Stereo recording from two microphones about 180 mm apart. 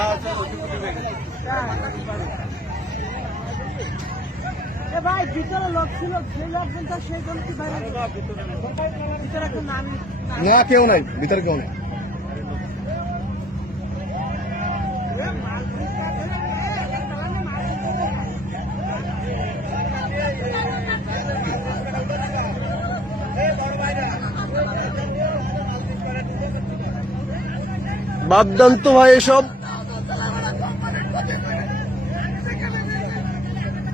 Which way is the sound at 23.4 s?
55° right (ahead or behind).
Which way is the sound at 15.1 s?
15° left (ahead or behind).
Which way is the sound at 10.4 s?
50° left (ahead or behind).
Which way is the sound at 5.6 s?
15° left (ahead or behind).